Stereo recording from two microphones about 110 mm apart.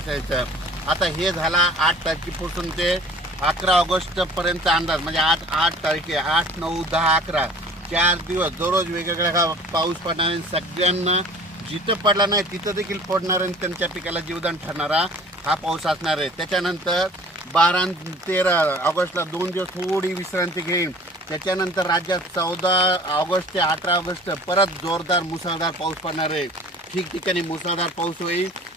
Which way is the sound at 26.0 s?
60° left (ahead or behind).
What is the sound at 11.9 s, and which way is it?
Speech, 40° right (ahead or behind).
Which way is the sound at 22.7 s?
45° left (ahead or behind).